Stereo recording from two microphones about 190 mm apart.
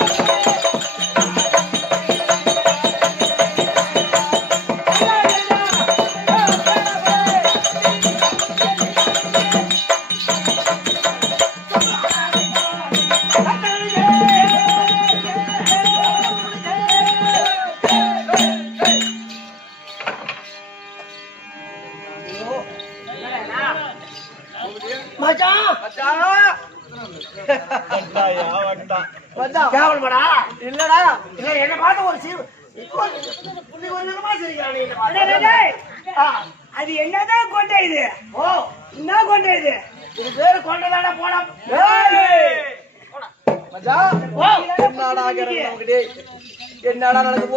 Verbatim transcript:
அது என்னதான் கொண்டை இது? ஓ என்ன கொண்டை இது? இது பேரு கொண்டதான போடா. மச்சான் என்னடா நடக்குது? என்னடா நடக்குது?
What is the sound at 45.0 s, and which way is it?
Bird, 15° right (ahead or behind).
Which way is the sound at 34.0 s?
15° left (ahead or behind).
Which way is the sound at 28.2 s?
30° right (ahead or behind).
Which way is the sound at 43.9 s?
20° right (ahead or behind).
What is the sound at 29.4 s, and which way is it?
Bird, 15° right (ahead or behind).